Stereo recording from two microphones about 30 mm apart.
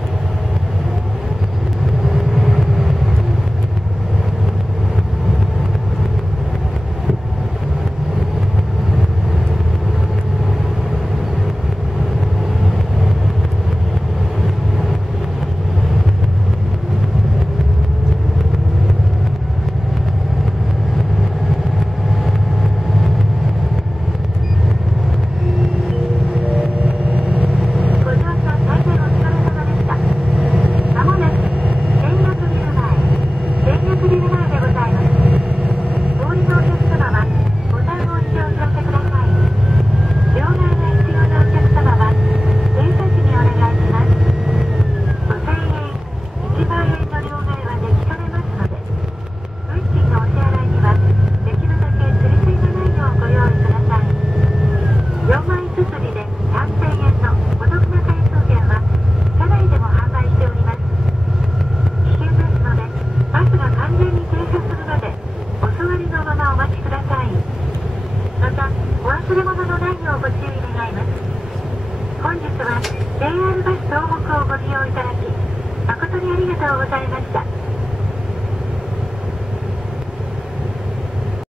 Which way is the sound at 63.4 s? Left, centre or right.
Centre.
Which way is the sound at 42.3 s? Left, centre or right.
Right.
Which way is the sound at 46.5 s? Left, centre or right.
Centre.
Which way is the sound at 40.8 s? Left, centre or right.
Centre.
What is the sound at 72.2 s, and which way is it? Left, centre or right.
Vehicle, centre.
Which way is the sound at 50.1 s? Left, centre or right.
Centre.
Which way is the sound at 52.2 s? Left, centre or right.
Centre.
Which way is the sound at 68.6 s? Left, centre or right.
Centre.